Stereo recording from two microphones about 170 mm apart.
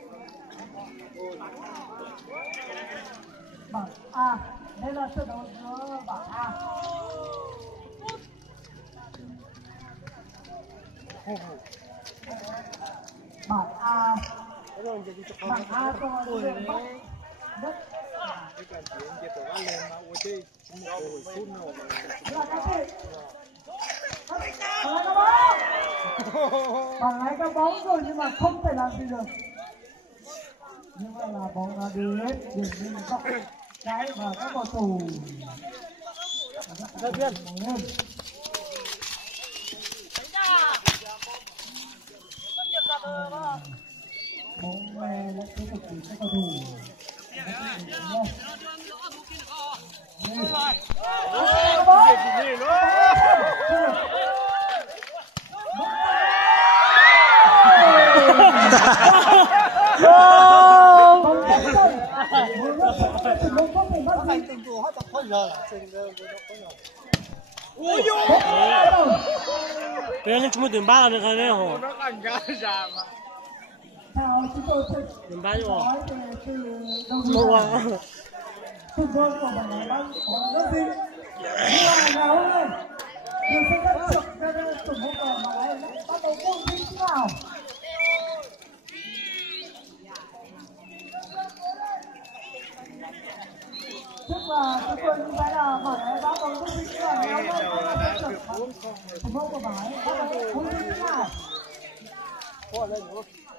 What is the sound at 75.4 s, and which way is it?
A man's voice, 50° right (ahead or behind).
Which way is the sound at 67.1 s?
Centre (ahead or behind).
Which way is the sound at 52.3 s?
5° right (ahead or behind).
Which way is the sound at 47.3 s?
20° right (ahead or behind).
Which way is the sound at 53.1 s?
15° right (ahead or behind).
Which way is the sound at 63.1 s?
25° right (ahead or behind).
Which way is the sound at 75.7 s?
35° right (ahead or behind).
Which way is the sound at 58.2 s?
40° right (ahead or behind).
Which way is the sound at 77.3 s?
55° right (ahead or behind).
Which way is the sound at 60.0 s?
25° right (ahead or behind).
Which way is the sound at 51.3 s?
30° left (ahead or behind).